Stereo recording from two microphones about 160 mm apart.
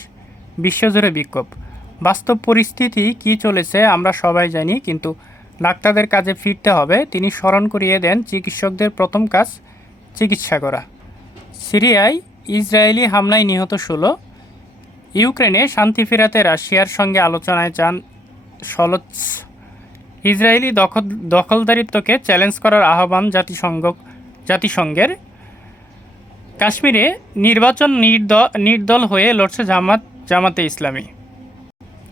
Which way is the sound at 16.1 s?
15° left (ahead or behind).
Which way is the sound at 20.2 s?
10° left (ahead or behind).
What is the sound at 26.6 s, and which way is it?
Speech, 10° left (ahead or behind).